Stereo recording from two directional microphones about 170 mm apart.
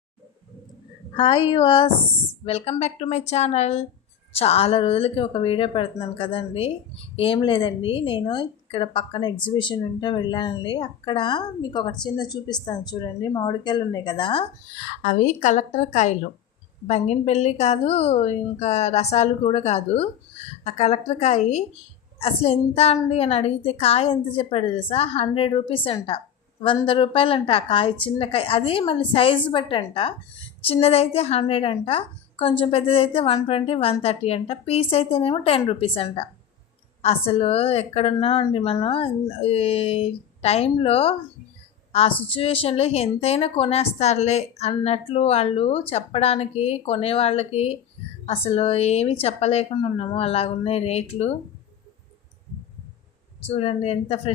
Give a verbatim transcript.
Hi yours, welcome back to my channel. చాలా రోజులకి ఒక వీడియో పెడుతున్నాను కదండి. ఏం లేదండి, నేను ఇక్కడ పక్కన ఎగ్జిబిషన్ ఉంటే వెళ్ళానండి. అక్కడ మీకు ఒక చిన్న చూపిస్తాను చూడండి. మామిడికాయలు ఉన్నాయి కదా, అవి కలెక్టర్ కాయలు. బంగినపల్లి కాదు, ఇంకా రసాలు కూడా కాదు. ఆ కలెక్టర్ కాయ అసలు ఎంత అండి అని అడిగితే కాయ ఎంత చెప్పాడు తెలుసా? హండ్రెడ్ రూపీస్ అంట, వంద రూపాయలు అంట ఆ కాయ. చిన్న కాయ, అది మళ్ళీ సైజు బట్టి అంట. చిన్నదైతే హండ్రెడ్ అంట, కొంచెం పెద్దదైతే వన్ ట్వంటీ వన్ థర్టీ అంట. పీస్ అయితేనేమో టెన్ రూపీస్ అంట. అసలు ఎక్కడున్నామండి మనం ఈ టైంలో, ఆ సిచ్యువేషన్లో ఎంతైనా కొనేస్తారులే అన్నట్లు వాళ్ళు చెప్పడానికి, కొనేవాళ్ళకి అసలు ఏమీ చెప్పలేకుండా ఉన్నాము. అలాగున్నాయి రేట్లు చూడండి, ఎంత ఫ్రెష్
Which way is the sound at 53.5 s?
35° left (ahead or behind).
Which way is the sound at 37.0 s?
35° left (ahead or behind).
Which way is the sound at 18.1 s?
40° left (ahead or behind).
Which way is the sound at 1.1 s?
30° left (ahead or behind).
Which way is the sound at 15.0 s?
45° left (ahead or behind).